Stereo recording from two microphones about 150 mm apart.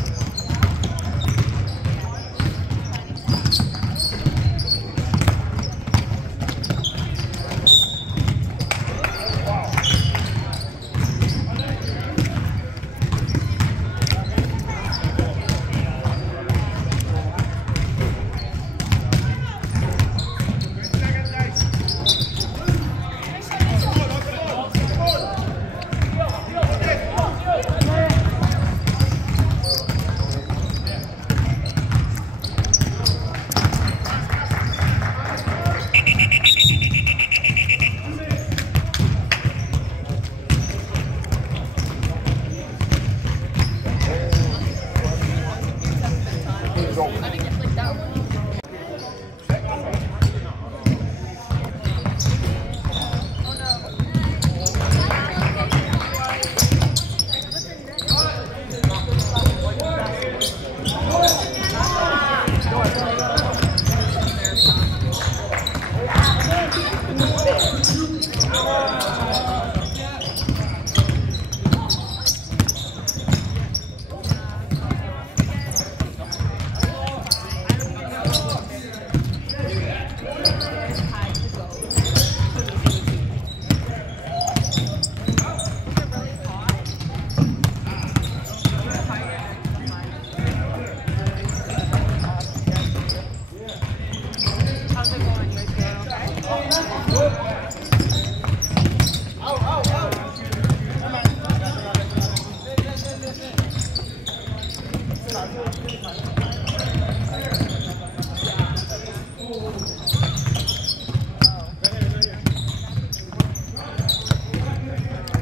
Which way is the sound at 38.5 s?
30° right (ahead or behind).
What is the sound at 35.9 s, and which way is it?
Music, 40° left (ahead or behind).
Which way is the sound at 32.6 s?
20° right (ahead or behind).